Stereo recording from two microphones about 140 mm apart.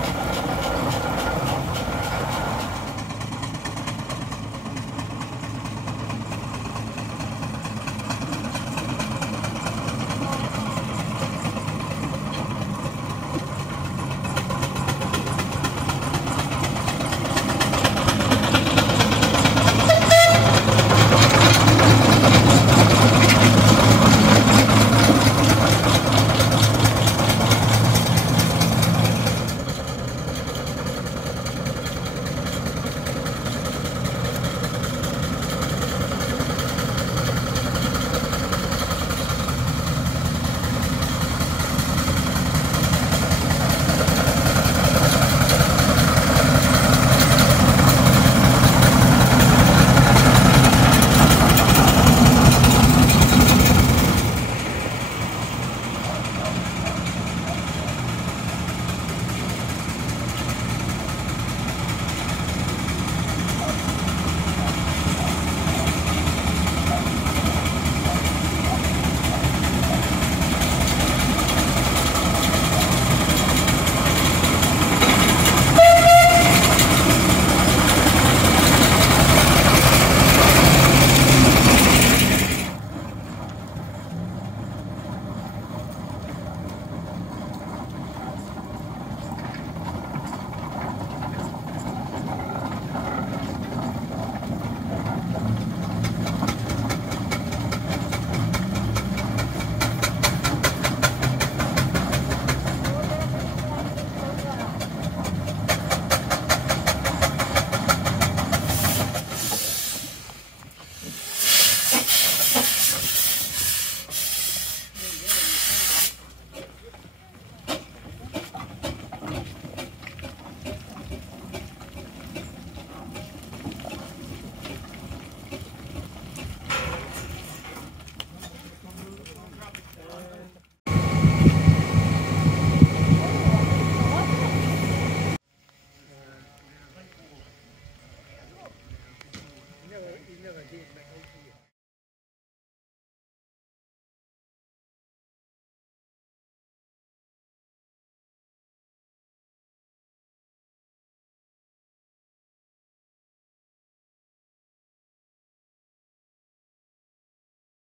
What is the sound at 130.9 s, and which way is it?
Vehicle, 90° right.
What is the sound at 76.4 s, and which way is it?
Vehicle, 10° left (ahead or behind).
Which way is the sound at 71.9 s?
5° right (ahead or behind).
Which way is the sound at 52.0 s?
20° left (ahead or behind).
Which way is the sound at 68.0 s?
5° left (ahead or behind).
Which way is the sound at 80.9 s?
20° right (ahead or behind).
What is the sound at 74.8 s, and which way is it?
Train, 10° left (ahead or behind).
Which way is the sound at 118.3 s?
Centre (ahead or behind).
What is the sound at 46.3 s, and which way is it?
Vehicle, 10° right (ahead or behind).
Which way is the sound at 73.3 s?
10° left (ahead or behind).